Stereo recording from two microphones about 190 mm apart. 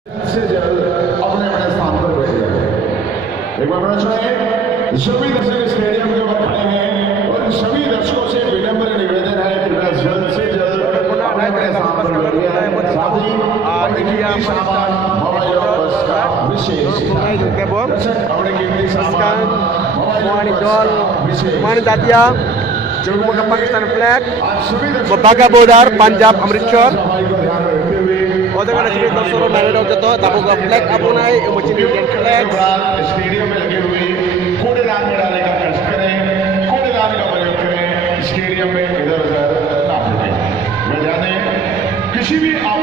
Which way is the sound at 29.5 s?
25° right (ahead or behind).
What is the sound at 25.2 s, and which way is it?
A man's voice, 35° right (ahead or behind).